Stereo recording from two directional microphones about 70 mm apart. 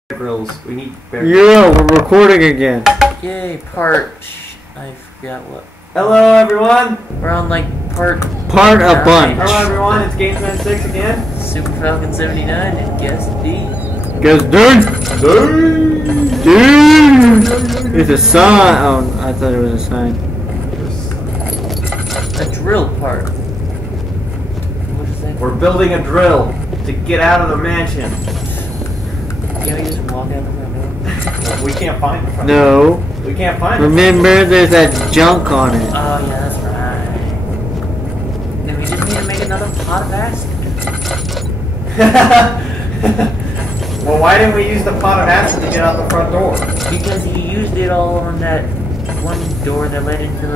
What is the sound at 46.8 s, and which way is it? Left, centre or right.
A woman's voice, centre.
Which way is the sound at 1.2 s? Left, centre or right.
Centre.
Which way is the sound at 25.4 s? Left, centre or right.
Centre.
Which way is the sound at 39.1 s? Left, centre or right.
Centre.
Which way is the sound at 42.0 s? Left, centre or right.
Centre.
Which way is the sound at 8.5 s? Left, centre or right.
Centre.